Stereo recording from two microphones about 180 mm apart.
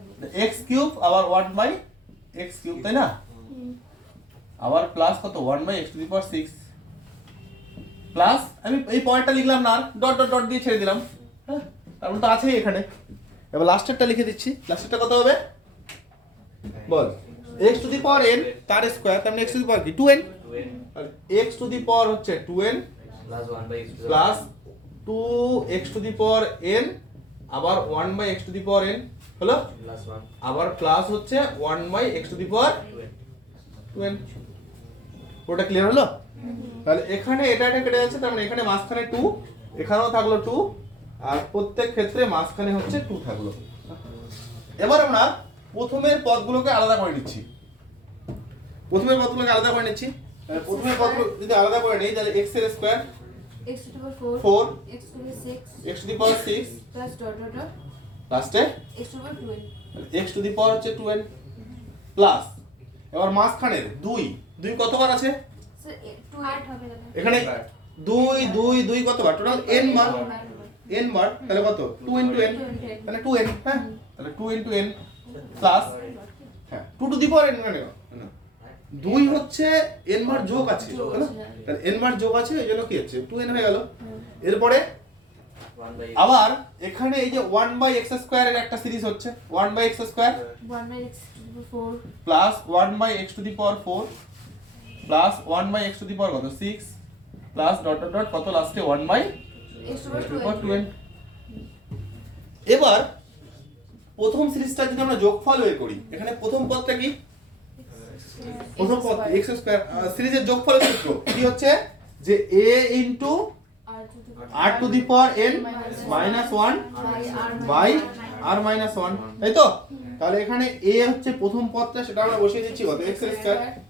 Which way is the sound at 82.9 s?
60° right (ahead or behind).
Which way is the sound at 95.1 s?
15° right (ahead or behind).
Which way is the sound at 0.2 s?
15° right (ahead or behind).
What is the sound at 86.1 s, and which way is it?
Speech, 20° right (ahead or behind).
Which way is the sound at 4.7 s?
15° right (ahead or behind).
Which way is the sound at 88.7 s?
20° right (ahead or behind).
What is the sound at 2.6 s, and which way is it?
Speech, 15° right (ahead or behind).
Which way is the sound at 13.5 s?
20° left (ahead or behind).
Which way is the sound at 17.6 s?
35° left (ahead or behind).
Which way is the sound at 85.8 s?
35° right (ahead or behind).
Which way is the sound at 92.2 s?
15° right (ahead or behind).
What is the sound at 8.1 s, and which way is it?
Speech, 10° right (ahead or behind).